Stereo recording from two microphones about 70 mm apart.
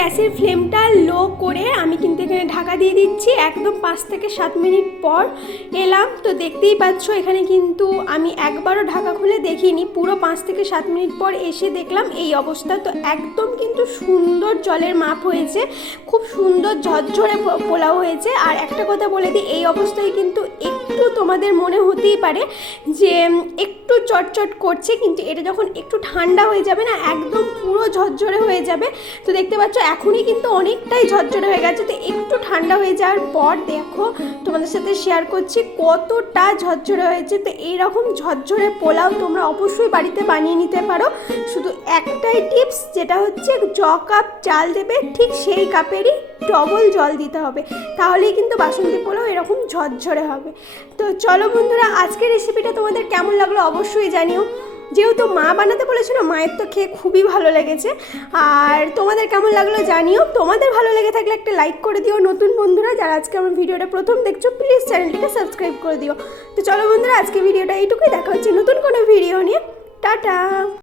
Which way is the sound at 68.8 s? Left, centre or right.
Left.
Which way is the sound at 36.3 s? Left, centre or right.
Left.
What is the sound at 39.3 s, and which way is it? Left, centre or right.
Speech, left.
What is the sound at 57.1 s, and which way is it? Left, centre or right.
A woman's voice, left.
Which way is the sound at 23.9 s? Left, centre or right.
Left.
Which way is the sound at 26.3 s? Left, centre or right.
Left.